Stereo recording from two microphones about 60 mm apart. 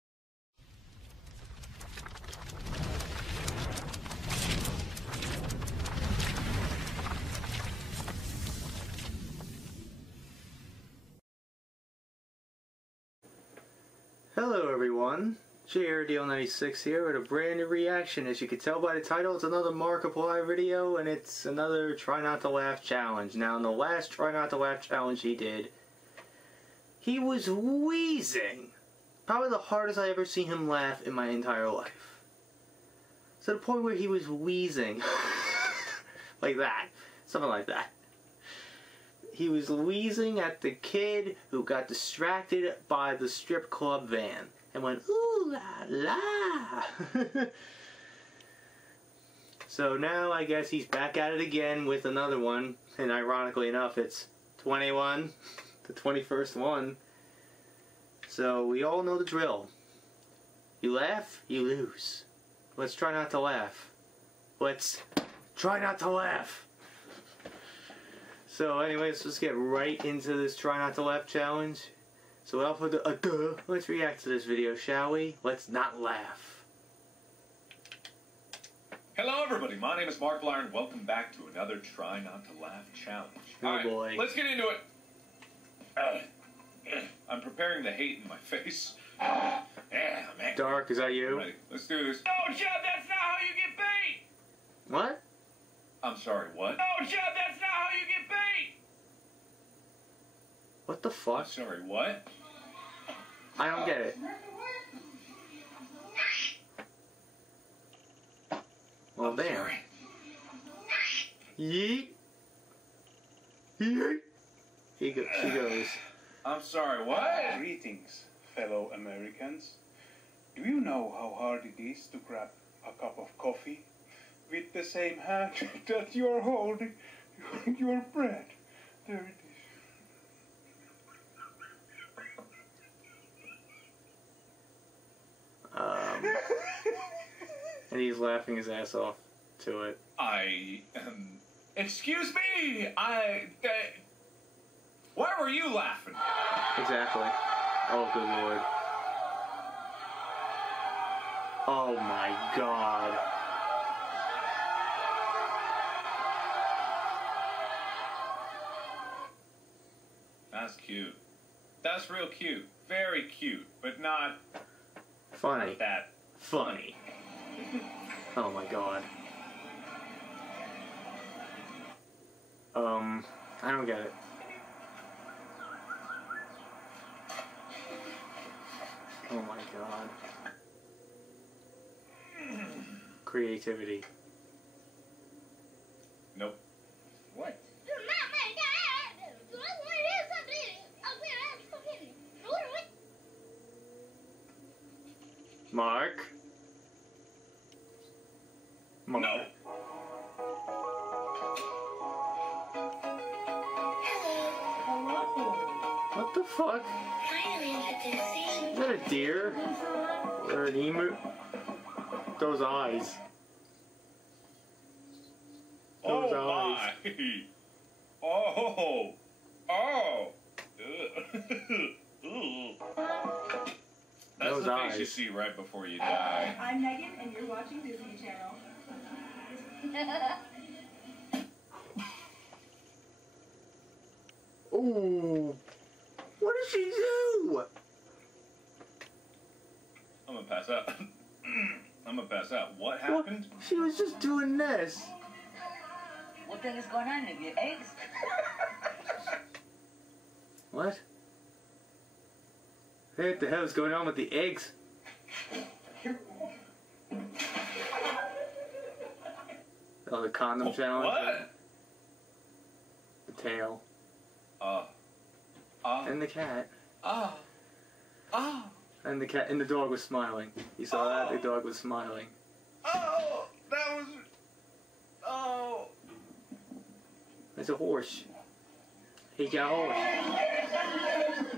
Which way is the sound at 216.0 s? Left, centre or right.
Centre.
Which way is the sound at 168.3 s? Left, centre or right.
Centre.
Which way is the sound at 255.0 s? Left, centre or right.
Centre.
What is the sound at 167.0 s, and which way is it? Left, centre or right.
Music, centre.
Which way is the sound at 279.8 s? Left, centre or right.
Centre.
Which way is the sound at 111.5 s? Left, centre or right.
Centre.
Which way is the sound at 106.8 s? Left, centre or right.
Centre.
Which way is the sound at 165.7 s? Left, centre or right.
Centre.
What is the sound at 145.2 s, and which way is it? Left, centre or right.
Speech, centre.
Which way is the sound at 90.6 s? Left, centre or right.
Centre.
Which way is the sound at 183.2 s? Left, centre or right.
Centre.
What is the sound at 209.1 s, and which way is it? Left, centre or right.
Speech, centre.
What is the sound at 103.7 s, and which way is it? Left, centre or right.
Speech, centre.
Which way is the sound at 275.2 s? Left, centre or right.
Centre.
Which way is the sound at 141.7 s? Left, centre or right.
Centre.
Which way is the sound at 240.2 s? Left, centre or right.
Centre.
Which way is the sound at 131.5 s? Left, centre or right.
Centre.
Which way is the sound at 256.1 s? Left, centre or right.
Centre.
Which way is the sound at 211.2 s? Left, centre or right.
Centre.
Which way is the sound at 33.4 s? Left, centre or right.
Centre.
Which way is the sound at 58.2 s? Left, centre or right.
Centre.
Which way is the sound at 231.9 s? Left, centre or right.
Centre.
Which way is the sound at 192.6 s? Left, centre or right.
Centre.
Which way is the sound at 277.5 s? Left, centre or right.
Centre.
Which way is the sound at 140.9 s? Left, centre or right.
Centre.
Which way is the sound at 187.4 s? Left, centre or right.
Centre.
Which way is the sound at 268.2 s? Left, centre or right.
Centre.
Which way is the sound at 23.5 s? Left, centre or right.
Centre.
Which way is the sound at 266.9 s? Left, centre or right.
Centre.